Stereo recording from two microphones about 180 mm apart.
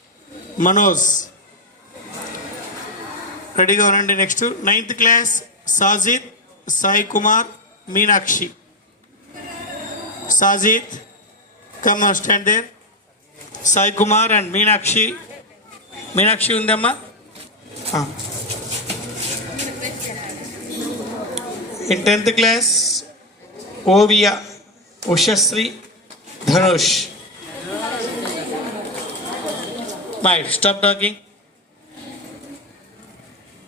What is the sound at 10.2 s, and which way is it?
A man's voice, 45° left (ahead or behind).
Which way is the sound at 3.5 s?
45° left (ahead or behind).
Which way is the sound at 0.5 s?
45° left (ahead or behind).